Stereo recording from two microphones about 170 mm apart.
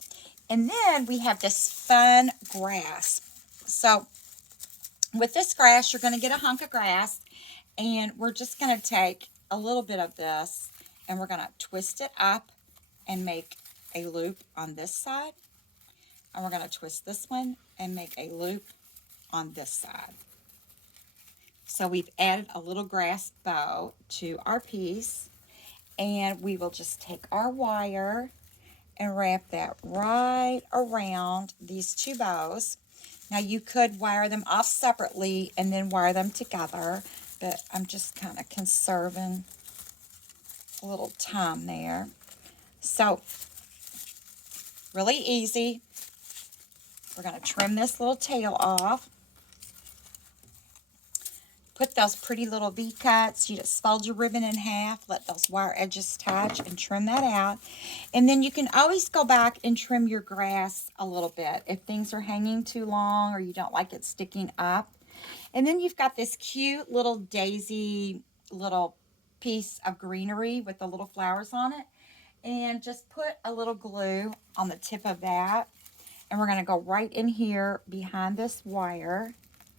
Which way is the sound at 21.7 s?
40° left (ahead or behind).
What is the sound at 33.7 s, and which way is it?
Speech, 25° left (ahead or behind).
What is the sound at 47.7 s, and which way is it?
Speech, 35° left (ahead or behind).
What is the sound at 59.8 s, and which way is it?
Speech, 35° left (ahead or behind).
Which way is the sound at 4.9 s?
30° left (ahead or behind).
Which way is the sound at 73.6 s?
15° left (ahead or behind).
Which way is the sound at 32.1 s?
30° left (ahead or behind).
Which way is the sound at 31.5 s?
10° right (ahead or behind).